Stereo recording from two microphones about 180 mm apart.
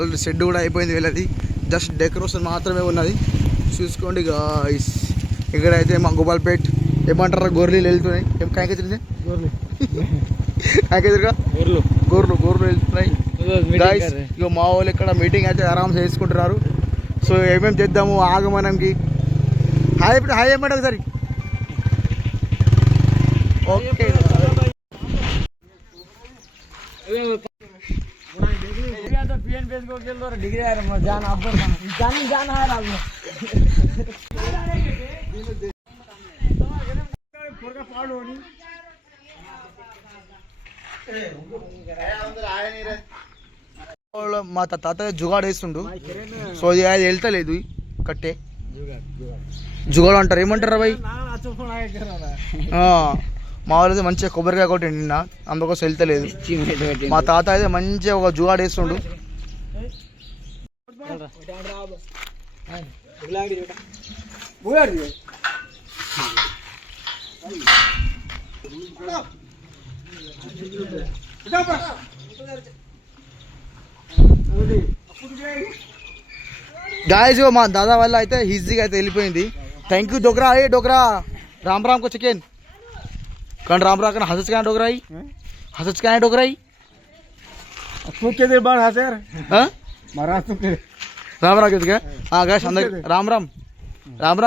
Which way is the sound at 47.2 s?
5° right (ahead or behind).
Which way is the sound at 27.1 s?
70° right (ahead or behind).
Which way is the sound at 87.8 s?
30° right (ahead or behind).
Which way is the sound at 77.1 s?
20° right (ahead or behind).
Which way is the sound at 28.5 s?
10° right (ahead or behind).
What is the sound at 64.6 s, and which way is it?
Speech, 35° right (ahead or behind).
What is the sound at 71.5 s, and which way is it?
Speech, 10° right (ahead or behind).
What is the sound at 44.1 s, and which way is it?
Speech, centre (ahead or behind).